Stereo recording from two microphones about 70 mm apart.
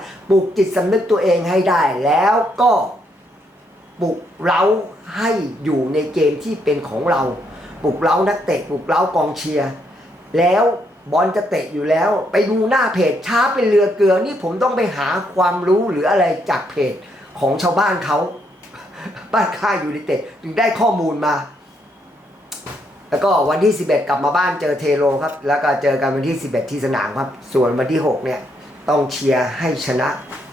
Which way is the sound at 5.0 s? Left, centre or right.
Centre.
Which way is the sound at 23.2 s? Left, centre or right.
Centre.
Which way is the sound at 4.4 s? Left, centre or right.
Right.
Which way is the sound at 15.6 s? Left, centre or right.
Centre.